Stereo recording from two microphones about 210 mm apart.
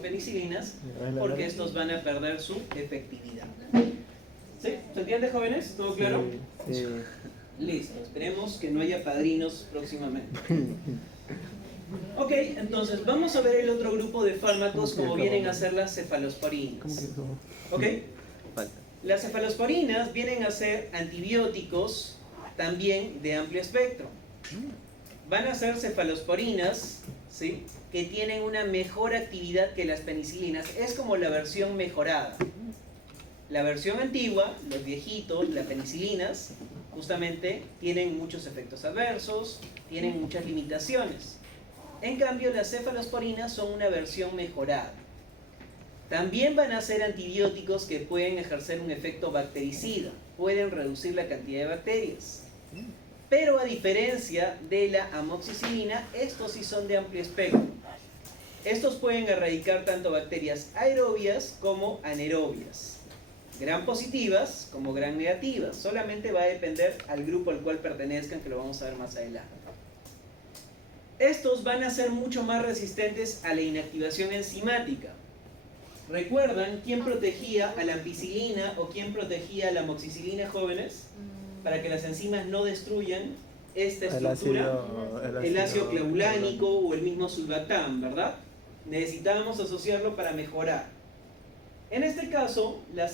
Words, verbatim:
penicilinas porque estos van a perder su efectividad. ¿Sí? ¿Se entiende, jóvenes? ¿Todo claro? Sí, sí. Listo, esperemos que no haya padrinos próximamente. Ok, entonces vamos a ver el otro grupo de fármacos como vienen a ser las cefalosporinas. Ok, las cefalosporinas vienen a ser antibióticos también de amplio espectro. Van a ser cefalosporinas, ¿sí?, que tienen una mejor actividad que las penicilinas. Es como la versión mejorada. La versión antigua, los viejitos, las penicilinas, justamente tienen muchos efectos adversos, tienen muchas limitaciones. En cambio, las cefalosporinas son una versión mejorada. También van a ser antibióticos que pueden ejercer un efecto bactericida, pueden reducir la cantidad de bacterias. Pero a diferencia de la amoxicilina, estos sí son de amplio espectro. Estos pueden erradicar tanto bacterias aerobias como anaerobias. Gran positivas como gran negativas. Solamente va a depender al grupo al cual pertenezcan, que lo vamos a ver más adelante. Estos van a ser mucho más resistentes a la inactivación enzimática. ¿Recuerdan quién protegía a la ampicilina o quién protegía a la amoxicilina, jóvenes? Para que las enzimas no destruyan esta estructura. El ácido, el ácido, el ácido clavulánico o el mismo sulbactam, ¿verdad? Necesitábamos asociarlo para mejorar. En este caso, las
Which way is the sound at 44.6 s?
30° right (ahead or behind).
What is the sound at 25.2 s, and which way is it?
Speech, 55° right (ahead or behind).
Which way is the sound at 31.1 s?
50° right (ahead or behind).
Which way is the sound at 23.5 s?
55° right (ahead or behind).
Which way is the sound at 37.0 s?
50° right (ahead or behind).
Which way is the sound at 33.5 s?
50° right (ahead or behind).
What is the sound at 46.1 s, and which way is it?
Speech, 50° right (ahead or behind).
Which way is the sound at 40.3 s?
50° right (ahead or behind).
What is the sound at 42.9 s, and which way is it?
Speech, 50° right (ahead or behind).